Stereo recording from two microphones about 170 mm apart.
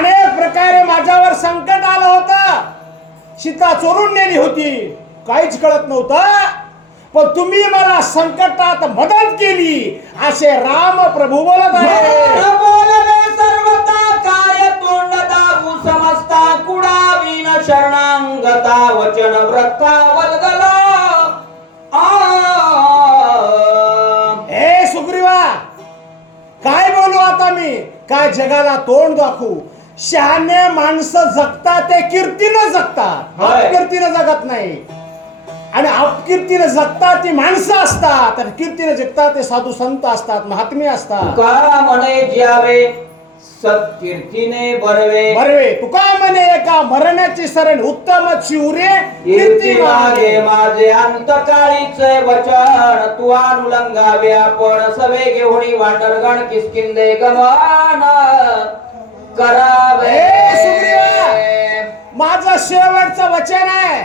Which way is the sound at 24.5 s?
15° left (ahead or behind).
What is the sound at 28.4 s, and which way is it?
A man's voice, 15° left (ahead or behind).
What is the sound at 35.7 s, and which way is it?
Speech, 20° left (ahead or behind).